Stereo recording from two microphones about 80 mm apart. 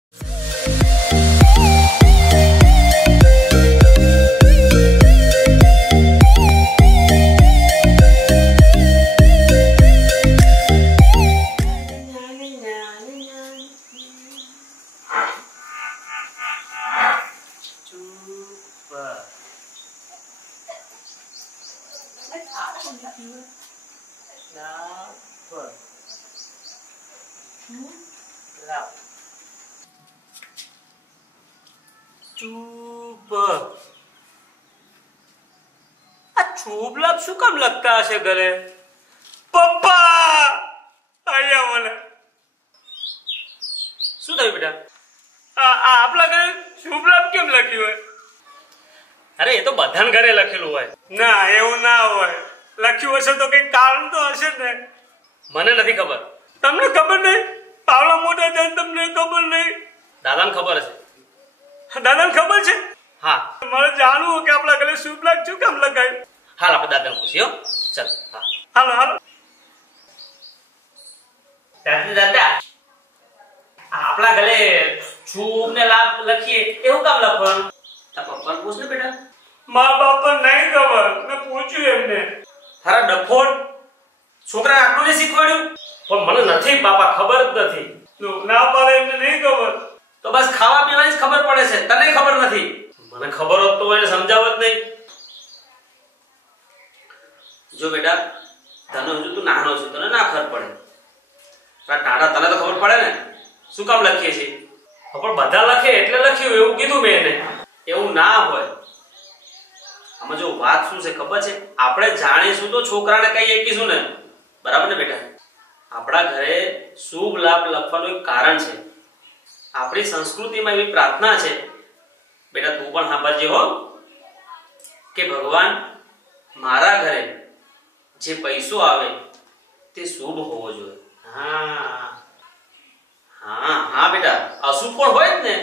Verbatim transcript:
ચૂપ આ ચૂપ લાપ શું કામ લગતા હશે ઘરે? પપ્પા આયા મને શું થયું બેટા? આ આપલા ઘરે શુભ લાભ કેમ લખ્યું હોય? અરે એ તો બધાને ઘરે લખેલું હોય. ના એવું ના હોય. લખ્યું હશે તો કઈ કારણ તો હશે ને. મને નથી ખબર. તમને ખબર નહીં? પાવલા મોટા જન તમને ખબર નહીં? દાદાને ખબર હશે. દાદાને ખબર છે? હા. મારે જાણવું કે આપણા ઘરે શુભ લાભ શું કામ લગાવ્યું? હાલ આપણે દાદાને પૂછીએ. ચાલ હા હાલો હાલો. દાદા દાદા આપણા ઘરે શુભ ને લાભ લખીએ એવું કામ લખવાનું? તા પપ્પા પૂછ ને બેટા. મા બાપા નહીં ખબર. મેં પૂછ્યું એમને. હારા ડફોડ છોકરા આટલું ને શીખવાડ્યું? પણ મને નથી બાપા ખબર જ નથી. ના પાડે એમને નહીં ખબર. તો બસ ખાવા પીવાની જ ખબર પડે છે. તને ખબર નથી. મને ખબર હોત તો એને સમજાવત નહીં. જો બેટા તને હજુ તું નાનો છે તને ના ખબર પડે. ટાટા તને તો ખબર પડે ને શું કામ લખીએ છીએ? પણ બધા લખે એટલે લખ્યું એવું કીધું મેં એને. એવું ના હોય. આમાં જો વાત શું છે ખબર છે? આપણે જાણીશું તો છોકરાને કઈ એકીશું ને. બરાબર ને બેટા? આપણા ઘરે શુભ લાભ લખવાનું એક કારણ છે. આપણી સંસ્કૃતિમાં એવી પ્રાર્થના છે બેટા તું પણ સાંભળજે હો કે ભગવાન મારા ઘરે જે પૈસો આવે તે શુભ હોવો જોઈએ. હા હા હા બેટા અશુભ પણ હોય જ ને.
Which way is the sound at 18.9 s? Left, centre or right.
Centre.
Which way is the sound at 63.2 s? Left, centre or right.
Centre.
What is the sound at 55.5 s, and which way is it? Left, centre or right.
A man's voice, centre.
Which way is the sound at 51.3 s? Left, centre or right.
Left.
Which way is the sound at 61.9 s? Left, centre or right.
Centre.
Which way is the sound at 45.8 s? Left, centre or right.
Centre.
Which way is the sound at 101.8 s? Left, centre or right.
Centre.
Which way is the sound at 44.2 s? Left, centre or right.
Centre.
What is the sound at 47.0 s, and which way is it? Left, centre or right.
A man's voice, centre.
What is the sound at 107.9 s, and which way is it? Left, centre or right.
Speech, right.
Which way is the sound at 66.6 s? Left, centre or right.
Centre.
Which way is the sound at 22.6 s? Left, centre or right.
Right.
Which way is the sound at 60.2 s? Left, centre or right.
Centre.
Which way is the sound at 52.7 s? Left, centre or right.
Centre.